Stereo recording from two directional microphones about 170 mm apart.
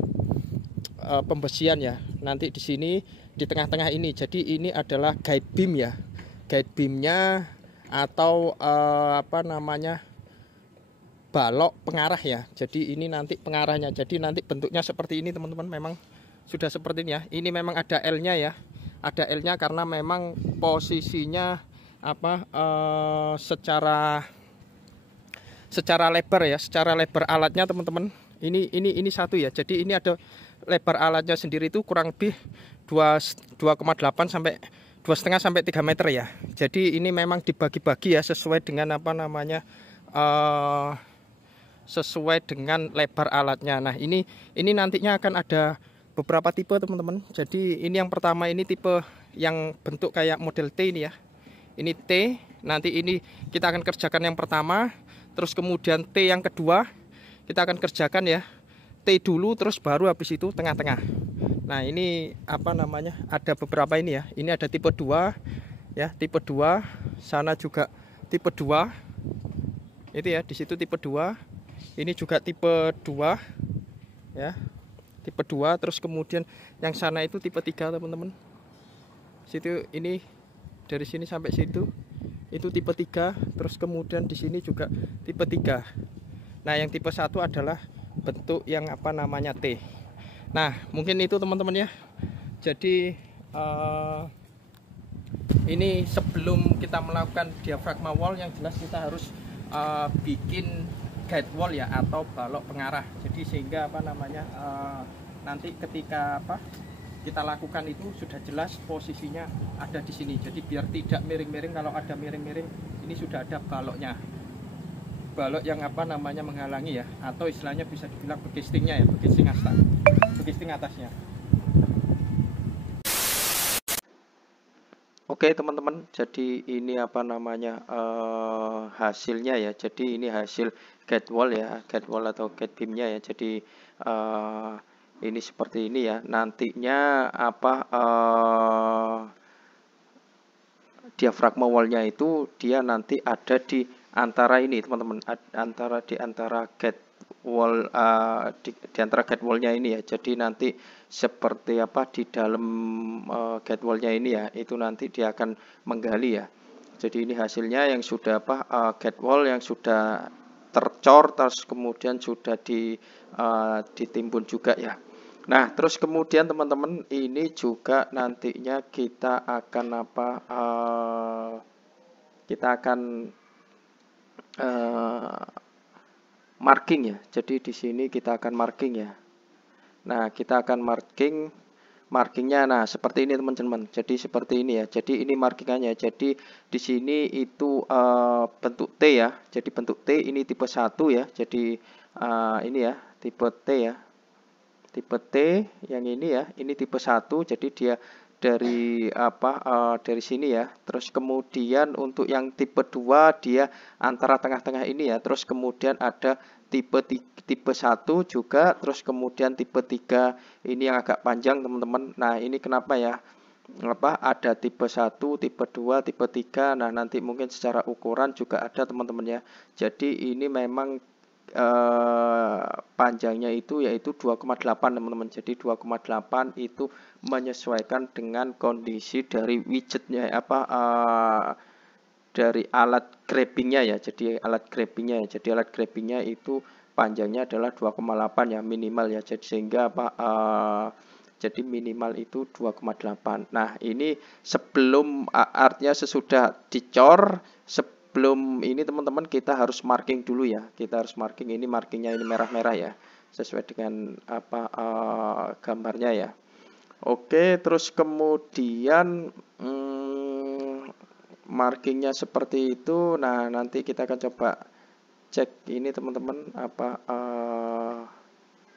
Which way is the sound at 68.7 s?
5° right (ahead or behind).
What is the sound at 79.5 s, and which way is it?
Speech, centre (ahead or behind).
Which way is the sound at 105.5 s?
10° right (ahead or behind).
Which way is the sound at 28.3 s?
15° left (ahead or behind).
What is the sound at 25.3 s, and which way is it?
Speech, centre (ahead or behind).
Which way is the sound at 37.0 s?
15° left (ahead or behind).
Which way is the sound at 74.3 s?
20° left (ahead or behind).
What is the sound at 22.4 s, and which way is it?
Speech, 45° left (ahead or behind).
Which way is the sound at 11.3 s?
25° left (ahead or behind).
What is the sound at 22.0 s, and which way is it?
Speech, 45° left (ahead or behind).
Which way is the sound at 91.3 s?
30° left (ahead or behind).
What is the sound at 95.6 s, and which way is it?
Speech, 5° right (ahead or behind).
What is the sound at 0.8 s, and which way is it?
Speech, 20° left (ahead or behind).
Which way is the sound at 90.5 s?
5° right (ahead or behind).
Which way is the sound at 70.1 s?
Centre (ahead or behind).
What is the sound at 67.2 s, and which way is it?
Speech, 5° right (ahead or behind).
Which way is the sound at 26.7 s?
5° left (ahead or behind).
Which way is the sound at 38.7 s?
Centre (ahead or behind).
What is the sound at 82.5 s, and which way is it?
Speech, 20° left (ahead or behind).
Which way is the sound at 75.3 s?
5° left (ahead or behind).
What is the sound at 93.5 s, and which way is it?
Mantra, 35° left (ahead or behind).